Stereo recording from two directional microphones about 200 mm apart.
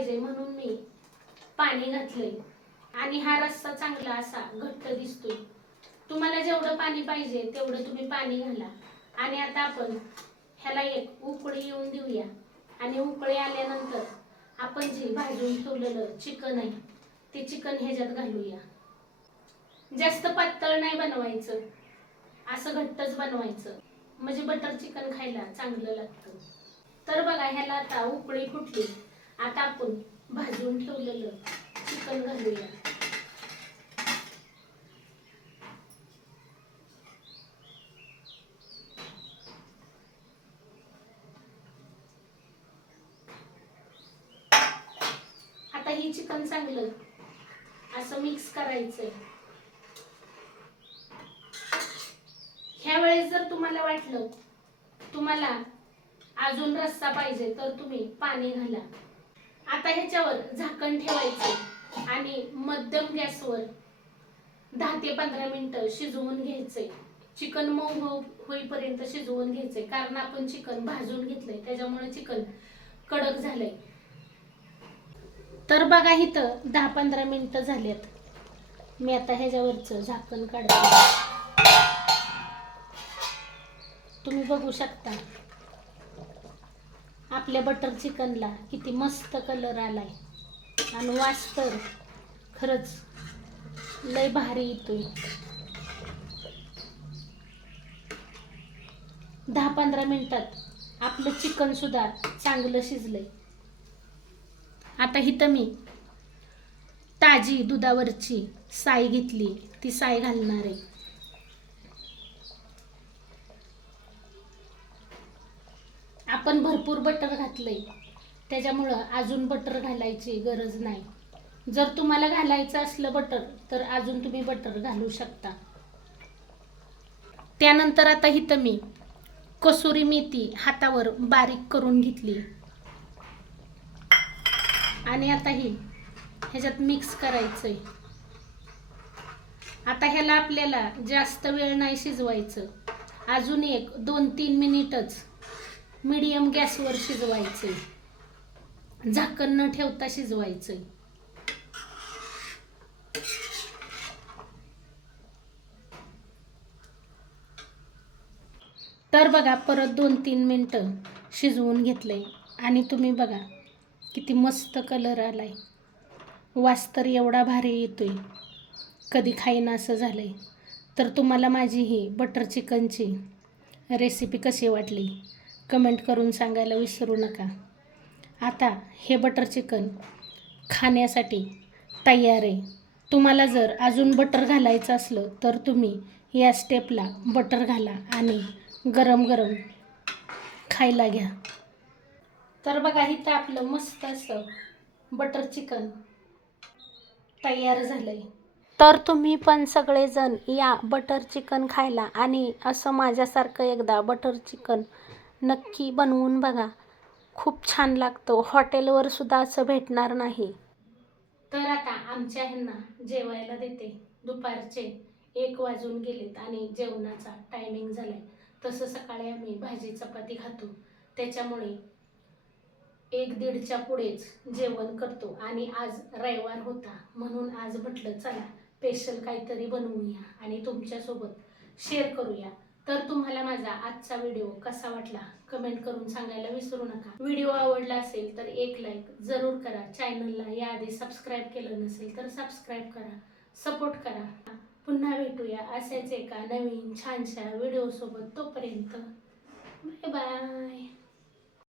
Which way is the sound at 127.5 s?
65° right (ahead or behind).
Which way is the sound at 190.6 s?
45° right (ahead or behind).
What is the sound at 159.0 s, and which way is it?
A woman's voice, 50° right (ahead or behind).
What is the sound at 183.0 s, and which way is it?
A woman's voice, 45° right (ahead or behind).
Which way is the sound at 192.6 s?
25° right (ahead or behind).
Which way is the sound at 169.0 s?
45° right (ahead or behind).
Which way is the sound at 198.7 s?
5° right (ahead or behind).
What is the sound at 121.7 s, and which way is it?
A woman's voice, 45° right (ahead or behind).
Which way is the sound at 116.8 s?
40° right (ahead or behind).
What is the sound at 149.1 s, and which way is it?
A woman's voice, 50° right (ahead or behind).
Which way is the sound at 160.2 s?
45° right (ahead or behind).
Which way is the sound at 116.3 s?
45° right (ahead or behind).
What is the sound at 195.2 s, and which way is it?
A woman's voice, 25° right (ahead or behind).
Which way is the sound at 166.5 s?
45° right (ahead or behind).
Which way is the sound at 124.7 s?
40° right (ahead or behind).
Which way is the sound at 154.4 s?
5° right (ahead or behind).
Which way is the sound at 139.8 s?
55° right (ahead or behind).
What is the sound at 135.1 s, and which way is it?
A woman's voice, 55° right (ahead or behind).